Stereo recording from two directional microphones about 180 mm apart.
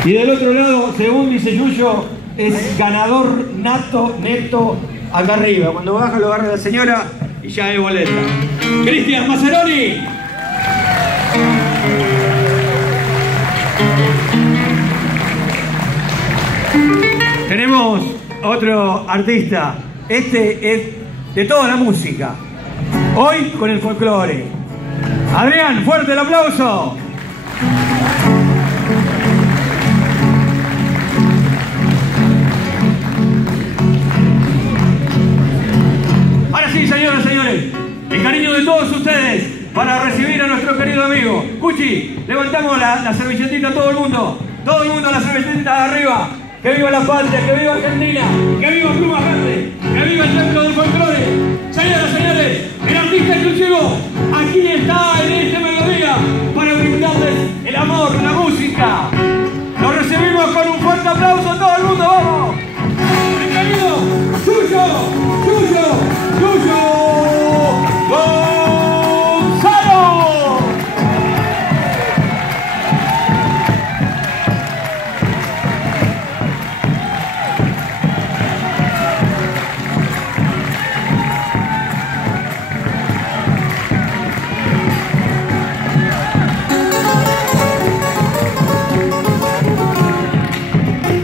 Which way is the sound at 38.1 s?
10° left (ahead or behind).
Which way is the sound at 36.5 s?
20° left (ahead or behind).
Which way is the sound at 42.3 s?
10° left (ahead or behind).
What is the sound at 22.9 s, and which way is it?
Speech, 15° left (ahead or behind).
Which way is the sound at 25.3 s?
15° left (ahead or behind).